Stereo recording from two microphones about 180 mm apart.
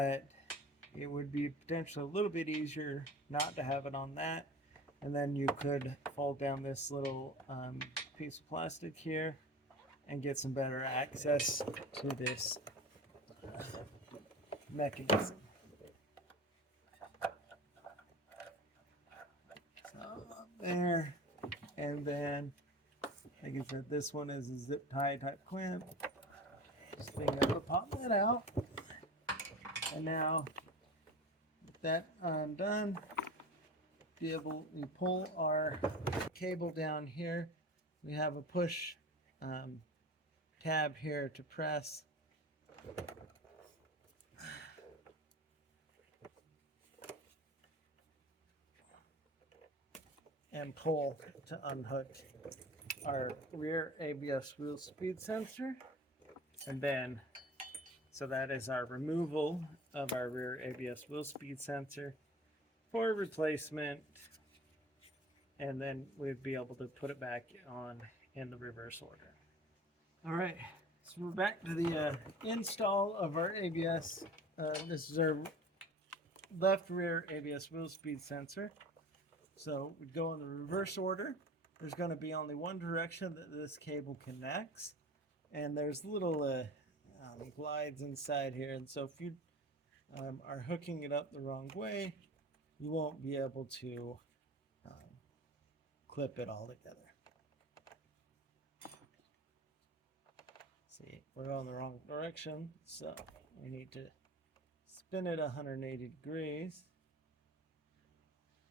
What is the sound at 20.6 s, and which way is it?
Speech, 40° left (ahead or behind).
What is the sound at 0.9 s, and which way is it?
Speech, 35° left (ahead or behind).